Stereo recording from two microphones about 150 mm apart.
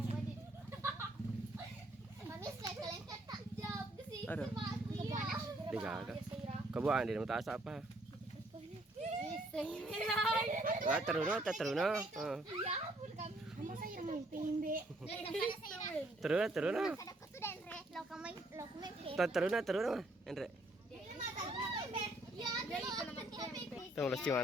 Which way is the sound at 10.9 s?
Centre (ahead or behind).